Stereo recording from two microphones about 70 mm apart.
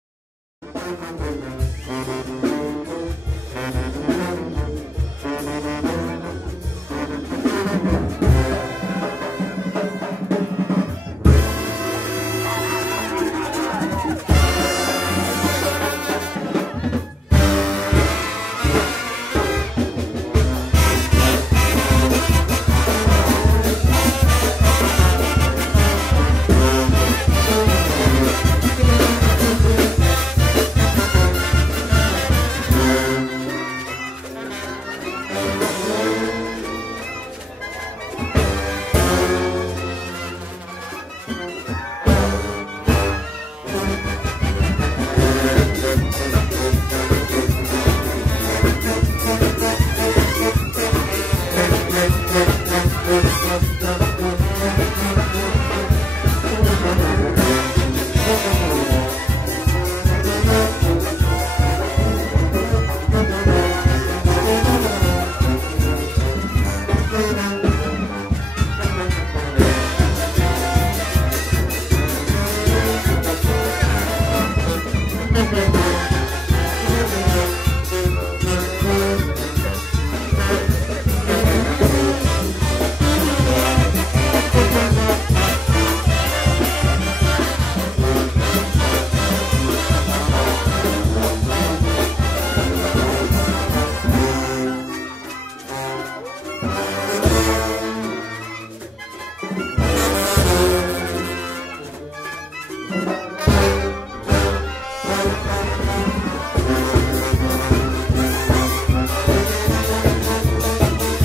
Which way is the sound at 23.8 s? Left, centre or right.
Centre.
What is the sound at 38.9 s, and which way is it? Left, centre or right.
Music, centre.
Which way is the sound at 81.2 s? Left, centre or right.
Centre.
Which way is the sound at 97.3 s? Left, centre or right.
Left.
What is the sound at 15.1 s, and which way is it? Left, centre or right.
Music, right.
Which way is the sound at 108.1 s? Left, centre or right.
Left.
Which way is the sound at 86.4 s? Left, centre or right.
Centre.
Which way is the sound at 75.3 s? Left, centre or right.
Centre.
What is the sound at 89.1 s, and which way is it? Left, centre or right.
Music, centre.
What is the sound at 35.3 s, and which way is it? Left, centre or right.
Music, centre.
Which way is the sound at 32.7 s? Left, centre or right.
Centre.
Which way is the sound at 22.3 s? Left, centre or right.
Centre.